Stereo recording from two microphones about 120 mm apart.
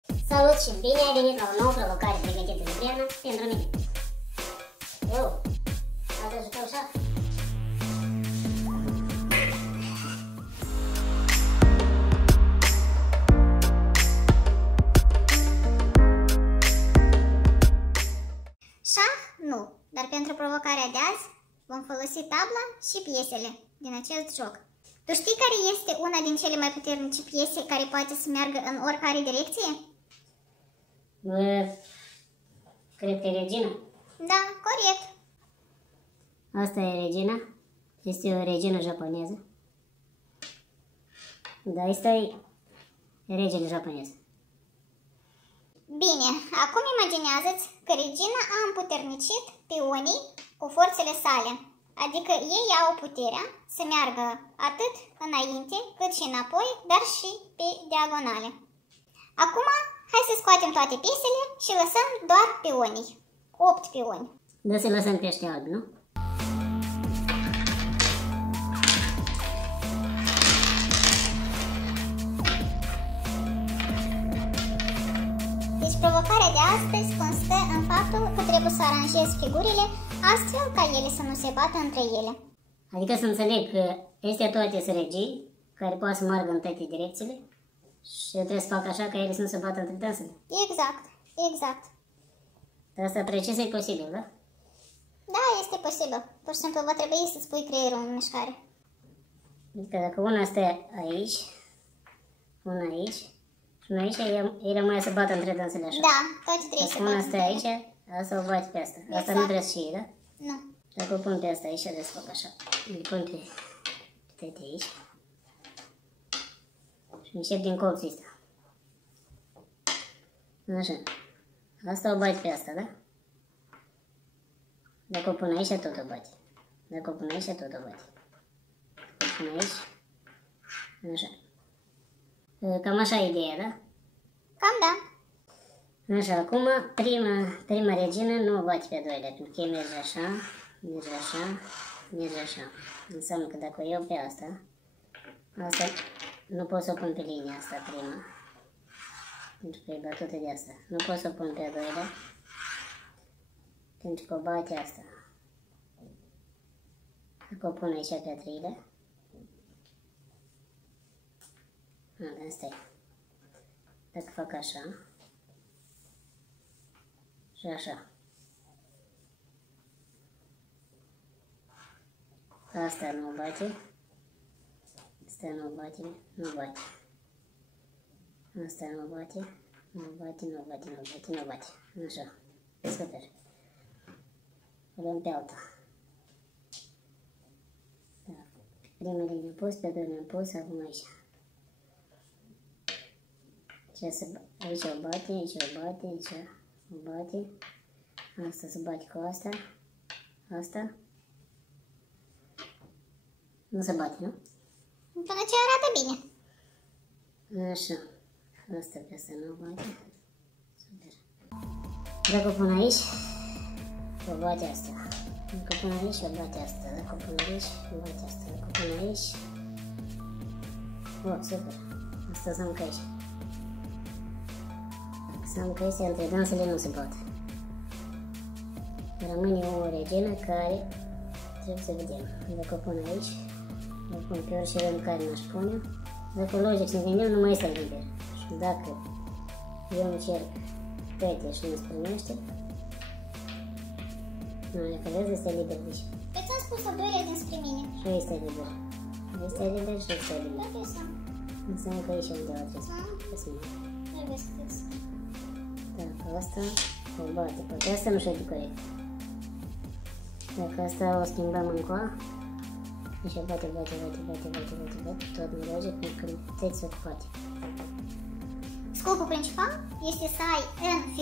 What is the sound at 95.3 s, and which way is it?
A woman's voice, 25° left (ahead or behind).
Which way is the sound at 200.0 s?
10° left (ahead or behind).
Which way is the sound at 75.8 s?
20° left (ahead or behind).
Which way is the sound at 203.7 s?
10° left (ahead or behind).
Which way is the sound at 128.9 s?
10° left (ahead or behind).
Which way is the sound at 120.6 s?
Centre (ahead or behind).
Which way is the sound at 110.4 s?
15° left (ahead or behind).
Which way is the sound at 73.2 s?
Centre (ahead or behind).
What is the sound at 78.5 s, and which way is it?
A child's voice, 20° left (ahead or behind).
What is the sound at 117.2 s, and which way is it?
A woman's voice, 5° left (ahead or behind).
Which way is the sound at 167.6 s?
5° left (ahead or behind).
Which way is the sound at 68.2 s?
Centre (ahead or behind).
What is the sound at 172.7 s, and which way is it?
Speech, 5° left (ahead or behind).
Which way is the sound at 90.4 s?
20° left (ahead or behind).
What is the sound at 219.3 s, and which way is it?
Music, centre (ahead or behind).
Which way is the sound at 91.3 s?
20° left (ahead or behind).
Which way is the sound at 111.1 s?
Centre (ahead or behind).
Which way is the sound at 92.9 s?
5° right (ahead or behind).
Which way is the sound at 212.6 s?
30° left (ahead or behind).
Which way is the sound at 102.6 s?
Centre (ahead or behind).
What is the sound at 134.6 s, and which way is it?
A child's voice, 10° right (ahead or behind).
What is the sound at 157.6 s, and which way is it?
Speech, 5° left (ahead or behind).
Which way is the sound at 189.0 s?
10° left (ahead or behind).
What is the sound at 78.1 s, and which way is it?
Music, centre (ahead or behind).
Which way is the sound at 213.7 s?
Centre (ahead or behind).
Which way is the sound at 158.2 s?
5° left (ahead or behind).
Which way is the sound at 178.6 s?
5° left (ahead or behind).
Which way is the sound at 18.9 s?
15° left (ahead or behind).